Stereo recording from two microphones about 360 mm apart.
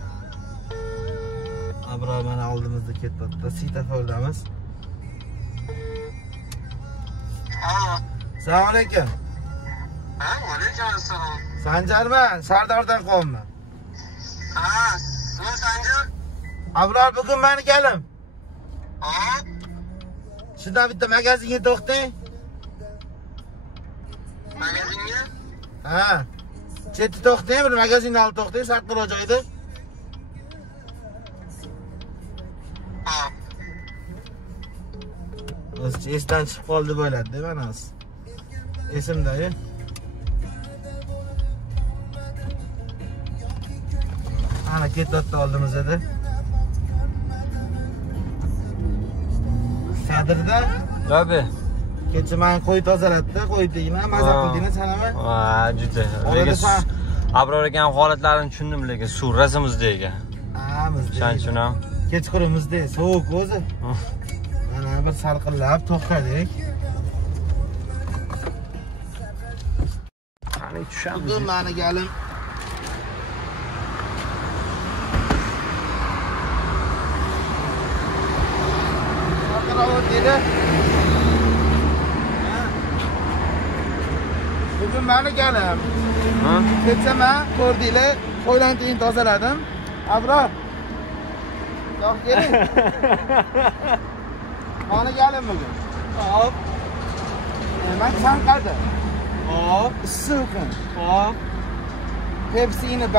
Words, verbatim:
Abra mana oldimizda ketyapti. Svetoforimiz. Assalomu alaykum. Ha, alaykum assalom. Sanjarman, Sardordan qolman. Ha, sen Sanjar? Abror bugun meni kelim. Ha? Shundan bitta magazinga to'xtang. Magazinga? Ha. Chetda to'xtang, bir magazinni olib to'xtang, Sarqaro joyda. Ha. O'zi esdan chiqib qoldi bo'ladi, mana o'zi. Esimda-yu. Ana ketyapti oldimizda. Sadirda? Yo'q. Kecha men qo'y tozalatdi, qo'ydingmi? Mazza qildingmi sanami? Ha, juda. Lekin Abror ekan holatlarini tushundim, lekin suv razimizda ekan. Ha, mizda. Shanchun ham. Kechqurumizda sovuq o'zi. Mana bir sarqillab to'xtadik. Qani tushamiz. Bugun meni galim. Dedi. Bugün meni galim. Ha? Kecha men ko'rdinglar, qo'ylarni tozaladim. Abror. Yo'q, keling. Meni galim bugün. Hop. Men sanqadi. Hop, issiq kun. Hop. Pepsi'ni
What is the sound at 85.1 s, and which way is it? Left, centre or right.
Speech, centre.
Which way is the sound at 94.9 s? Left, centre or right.
Centre.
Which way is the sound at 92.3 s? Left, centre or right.
Left.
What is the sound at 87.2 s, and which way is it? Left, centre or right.
Speech, centre.